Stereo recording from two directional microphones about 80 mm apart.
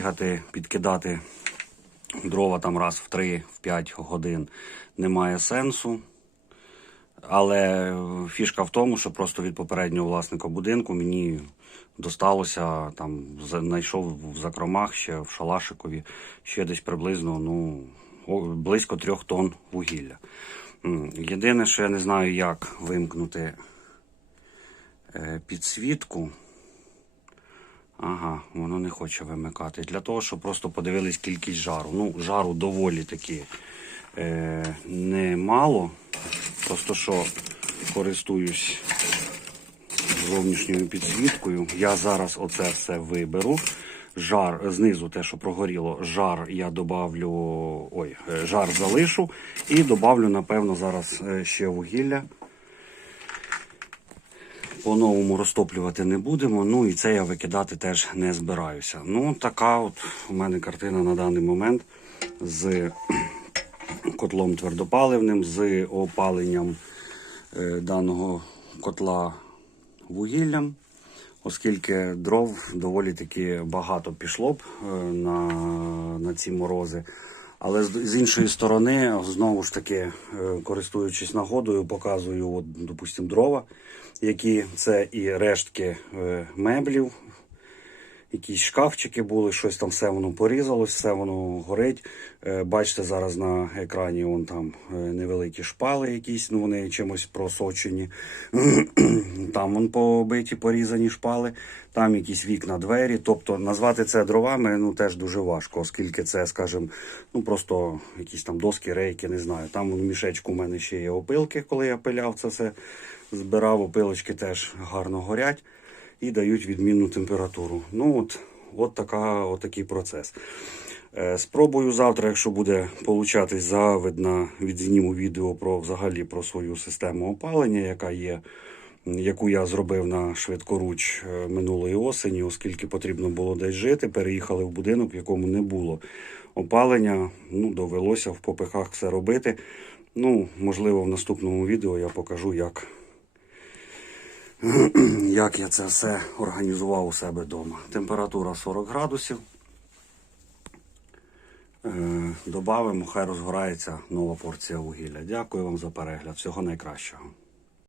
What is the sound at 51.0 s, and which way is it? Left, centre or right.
Speech, right.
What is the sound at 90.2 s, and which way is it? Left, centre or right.
Speech, left.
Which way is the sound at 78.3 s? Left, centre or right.
Left.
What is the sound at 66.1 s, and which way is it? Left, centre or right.
Speech, left.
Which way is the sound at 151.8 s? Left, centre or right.
Left.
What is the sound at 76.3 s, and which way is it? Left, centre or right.
Speech, left.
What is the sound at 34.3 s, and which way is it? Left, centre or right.
Speech, centre.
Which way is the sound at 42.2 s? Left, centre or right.
Right.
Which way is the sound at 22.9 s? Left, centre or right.
Left.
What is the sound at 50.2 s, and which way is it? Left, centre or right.
A man's voice, centre.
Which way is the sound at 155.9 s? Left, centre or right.
Centre.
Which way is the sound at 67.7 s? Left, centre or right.
Left.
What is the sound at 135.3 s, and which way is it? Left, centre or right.
Speech, centre.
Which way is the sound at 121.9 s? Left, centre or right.
Left.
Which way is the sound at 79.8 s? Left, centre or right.
Left.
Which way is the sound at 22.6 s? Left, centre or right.
Left.